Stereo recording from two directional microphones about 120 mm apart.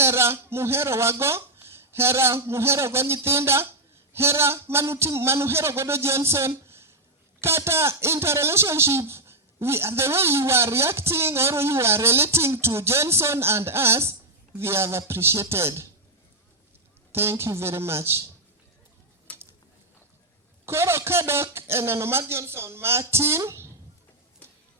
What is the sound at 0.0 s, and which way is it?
A man's voice, 20° right (ahead or behind).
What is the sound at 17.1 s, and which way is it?
A man's voice, 20° right (ahead or behind).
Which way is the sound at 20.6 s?
20° right (ahead or behind).